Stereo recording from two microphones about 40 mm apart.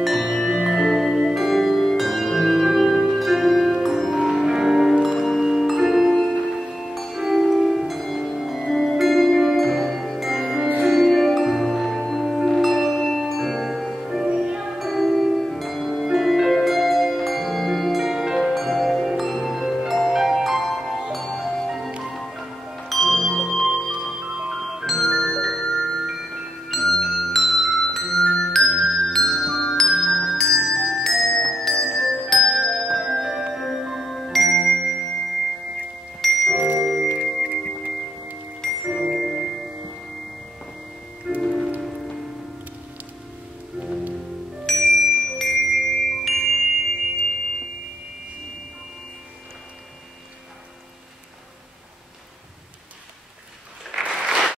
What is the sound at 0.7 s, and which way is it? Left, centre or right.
Music, centre.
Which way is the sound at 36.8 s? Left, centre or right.
Centre.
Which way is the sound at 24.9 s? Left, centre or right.
Centre.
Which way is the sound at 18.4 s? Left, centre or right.
Centre.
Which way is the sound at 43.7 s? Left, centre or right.
Centre.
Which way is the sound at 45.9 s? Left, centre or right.
Centre.